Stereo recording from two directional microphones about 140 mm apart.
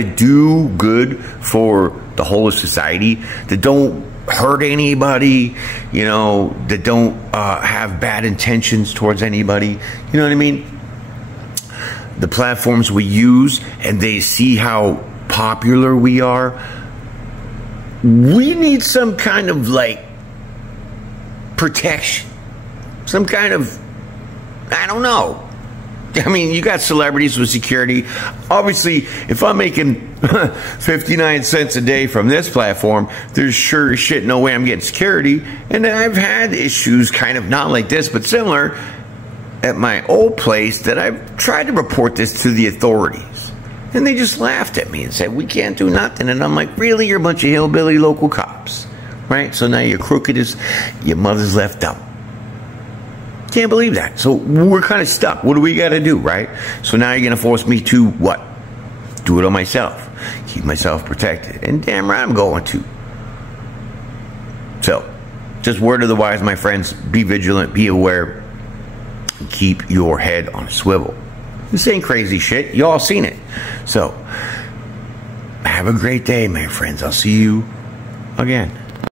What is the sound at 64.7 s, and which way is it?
A man's voice, 20° left (ahead or behind).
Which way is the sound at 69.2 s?
20° left (ahead or behind).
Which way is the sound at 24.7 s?
15° left (ahead or behind).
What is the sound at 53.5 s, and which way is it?
Speech, 20° left (ahead or behind).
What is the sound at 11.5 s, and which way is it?
Speech, 20° left (ahead or behind).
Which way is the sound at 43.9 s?
15° left (ahead or behind).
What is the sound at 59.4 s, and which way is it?
Speech, 15° left (ahead or behind).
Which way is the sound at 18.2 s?
25° left (ahead or behind).